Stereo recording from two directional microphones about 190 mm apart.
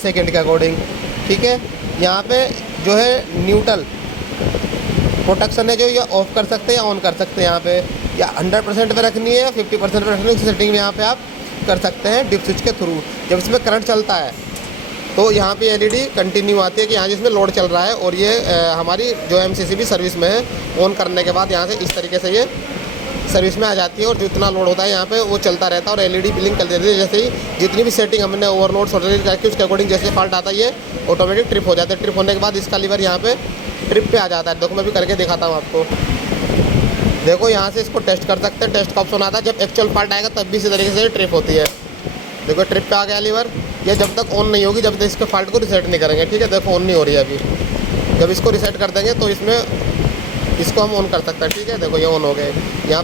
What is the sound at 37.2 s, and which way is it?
Speech, 15° right (ahead or behind).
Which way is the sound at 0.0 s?
15° right (ahead or behind).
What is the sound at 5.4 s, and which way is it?
Speech, 15° right (ahead or behind).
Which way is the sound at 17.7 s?
20° right (ahead or behind).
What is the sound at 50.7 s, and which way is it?
Speech, 15° right (ahead or behind).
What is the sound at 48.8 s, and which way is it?
Speech, 20° right (ahead or behind).